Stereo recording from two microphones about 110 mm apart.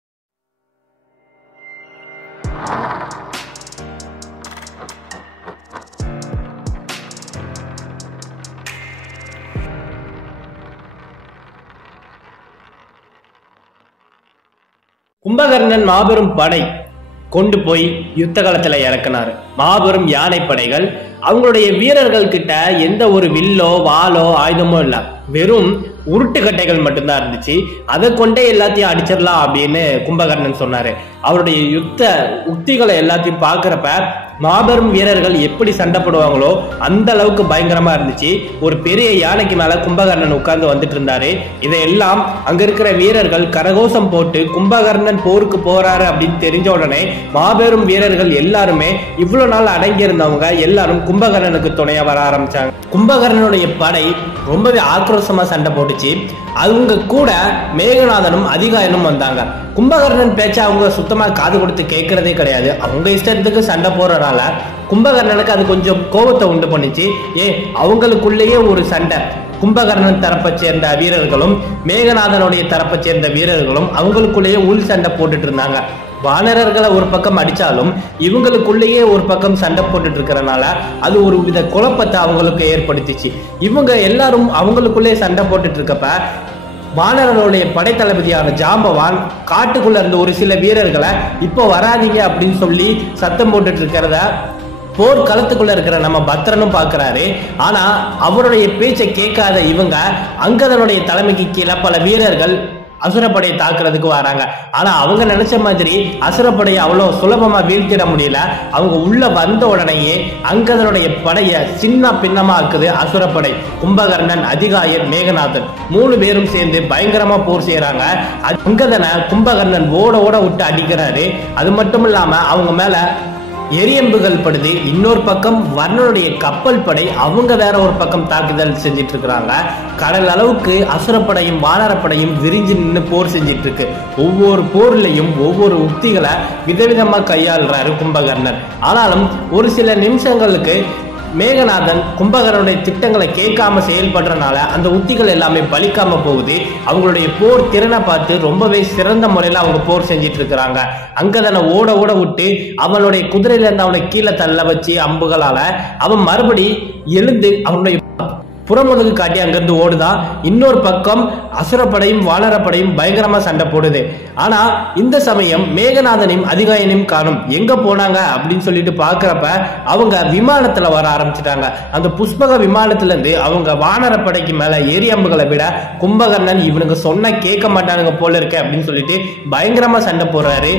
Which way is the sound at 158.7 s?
25° left (ahead or behind).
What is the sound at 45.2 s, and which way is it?
A man's voice, 25° left (ahead or behind).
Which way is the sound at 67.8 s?
30° left (ahead or behind).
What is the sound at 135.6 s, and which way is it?
A man's voice, 30° left (ahead or behind).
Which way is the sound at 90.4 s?
30° left (ahead or behind).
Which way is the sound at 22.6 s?
20° left (ahead or behind).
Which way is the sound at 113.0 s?
30° left (ahead or behind).